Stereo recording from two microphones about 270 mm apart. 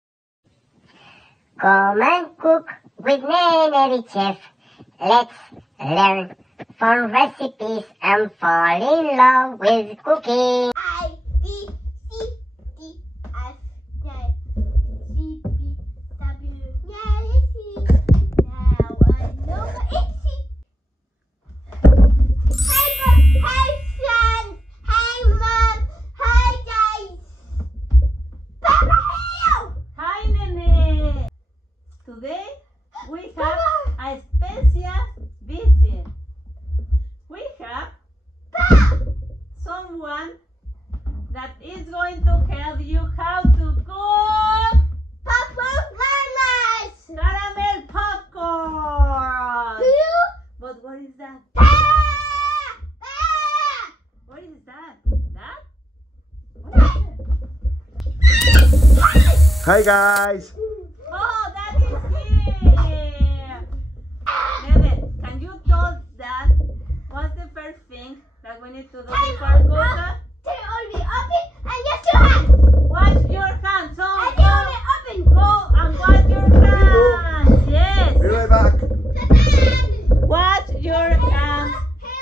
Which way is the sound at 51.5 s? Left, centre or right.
Centre.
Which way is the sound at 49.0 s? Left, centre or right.
Centre.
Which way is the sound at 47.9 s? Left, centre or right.
Centre.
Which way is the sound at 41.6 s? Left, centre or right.
Centre.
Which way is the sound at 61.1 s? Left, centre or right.
Centre.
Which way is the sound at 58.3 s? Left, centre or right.
Centre.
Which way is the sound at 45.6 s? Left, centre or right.
Centre.